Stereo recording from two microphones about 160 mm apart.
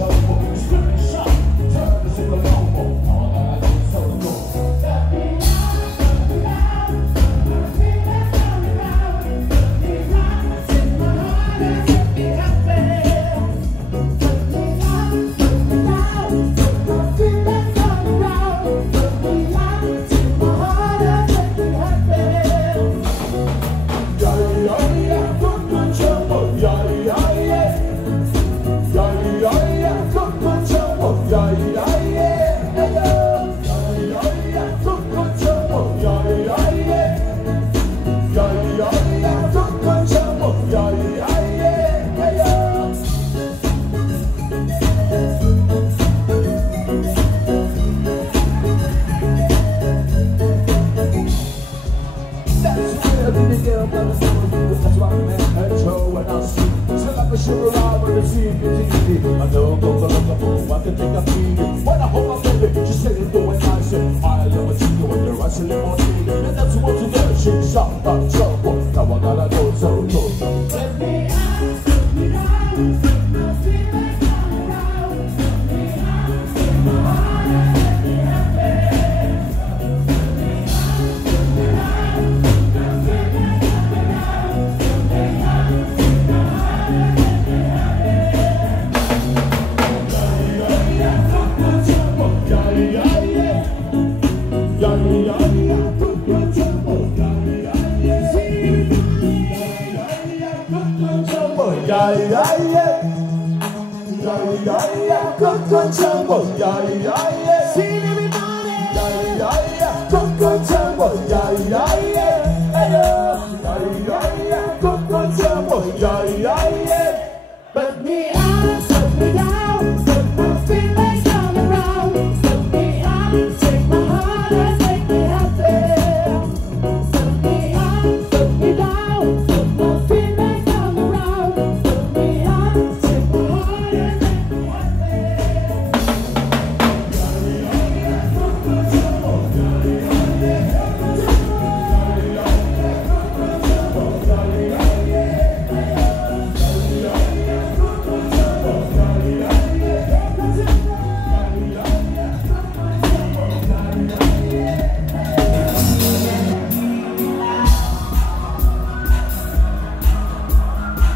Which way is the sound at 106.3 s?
25° right (ahead or behind).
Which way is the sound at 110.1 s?
15° right (ahead or behind).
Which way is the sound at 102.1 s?
20° right (ahead or behind).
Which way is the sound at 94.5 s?
35° left (ahead or behind).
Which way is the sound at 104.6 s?
15° right (ahead or behind).